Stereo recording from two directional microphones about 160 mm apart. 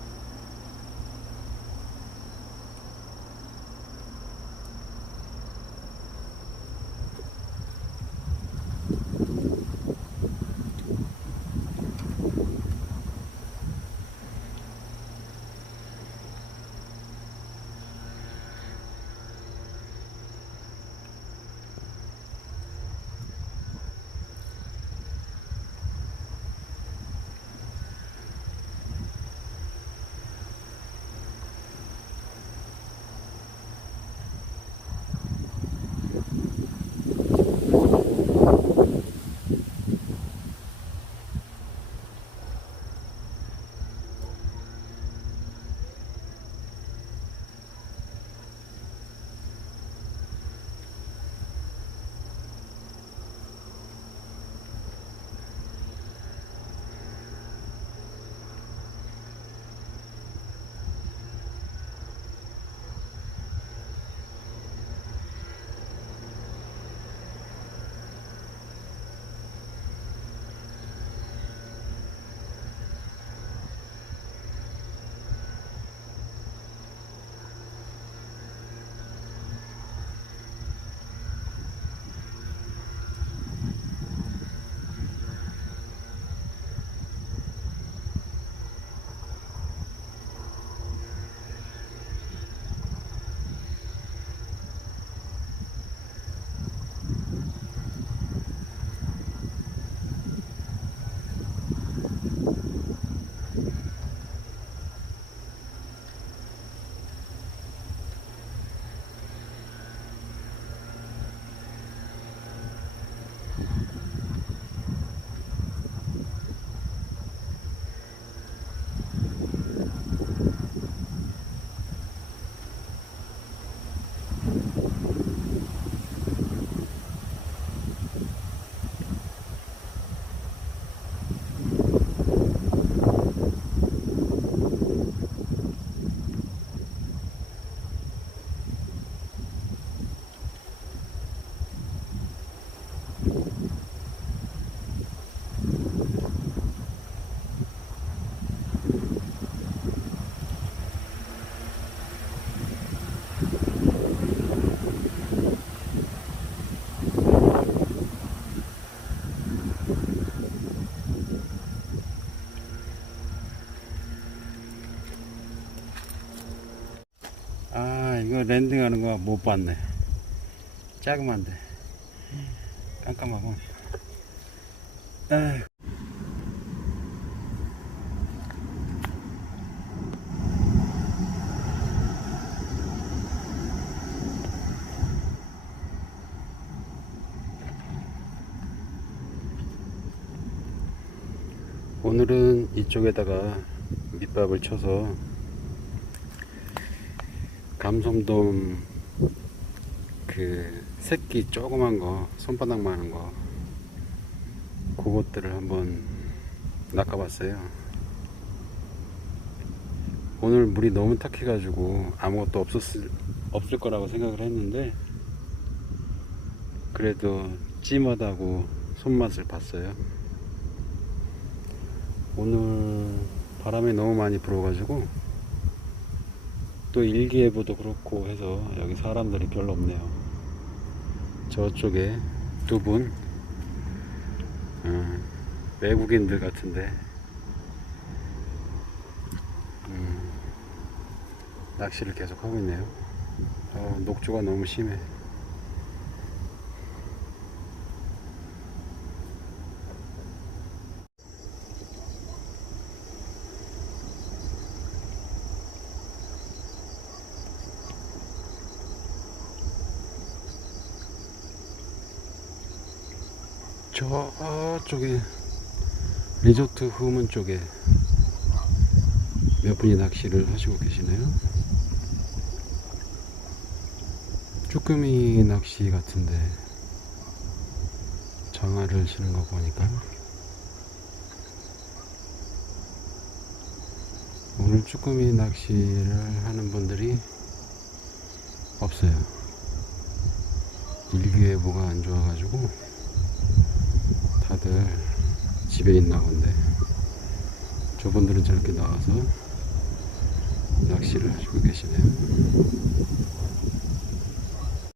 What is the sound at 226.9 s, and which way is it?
Speech, 30° right (ahead or behind).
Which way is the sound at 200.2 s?
10° right (ahead or behind).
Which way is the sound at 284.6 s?
5° right (ahead or behind).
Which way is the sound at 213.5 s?
40° right (ahead or behind).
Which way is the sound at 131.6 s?
Centre (ahead or behind).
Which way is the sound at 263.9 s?
5° right (ahead or behind).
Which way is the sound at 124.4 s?
Centre (ahead or behind).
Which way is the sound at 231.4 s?
30° right (ahead or behind).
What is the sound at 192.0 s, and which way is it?
Speech, 15° right (ahead or behind).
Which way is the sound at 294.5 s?
Centre (ahead or behind).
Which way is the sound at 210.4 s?
20° right (ahead or behind).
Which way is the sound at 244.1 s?
20° right (ahead or behind).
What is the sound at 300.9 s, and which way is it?
Speech, 5° right (ahead or behind).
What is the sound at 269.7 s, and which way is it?
Speech, 5° right (ahead or behind).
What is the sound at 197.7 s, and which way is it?
Speech, 10° right (ahead or behind).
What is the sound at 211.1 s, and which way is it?
Speech, 20° right (ahead or behind).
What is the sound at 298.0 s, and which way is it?
Speech, 5° right (ahead or behind).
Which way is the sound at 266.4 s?
5° right (ahead or behind).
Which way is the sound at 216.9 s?
25° right (ahead or behind).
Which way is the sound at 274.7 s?
5° right (ahead or behind).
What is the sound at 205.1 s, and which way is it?
Speech, 15° right (ahead or behind).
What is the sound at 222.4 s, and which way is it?
Speech, 35° right (ahead or behind).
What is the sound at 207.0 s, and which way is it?
Speech, 10° right (ahead or behind).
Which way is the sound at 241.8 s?
20° right (ahead or behind).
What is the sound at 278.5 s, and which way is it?
Speech, 5° right (ahead or behind).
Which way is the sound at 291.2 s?
5° right (ahead or behind).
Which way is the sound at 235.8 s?
15° right (ahead or behind).